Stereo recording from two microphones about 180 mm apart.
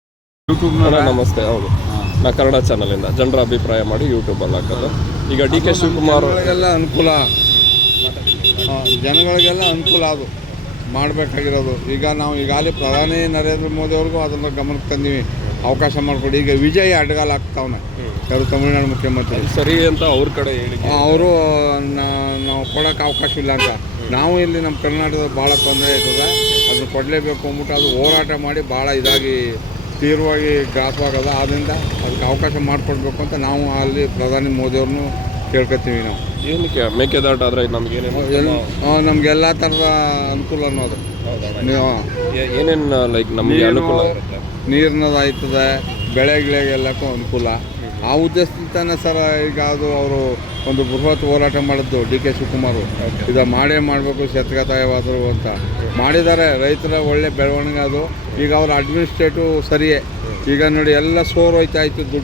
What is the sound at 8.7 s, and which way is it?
Speech, 50° left (ahead or behind).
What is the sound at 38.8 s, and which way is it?
Speech, 55° left (ahead or behind).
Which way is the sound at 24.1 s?
60° left (ahead or behind).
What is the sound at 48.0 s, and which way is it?
Speech, 55° left (ahead or behind).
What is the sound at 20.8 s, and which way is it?
Vehicle, 65° left (ahead or behind).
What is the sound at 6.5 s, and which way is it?
Speech, 65° left (ahead or behind).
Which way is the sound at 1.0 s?
35° left (ahead or behind).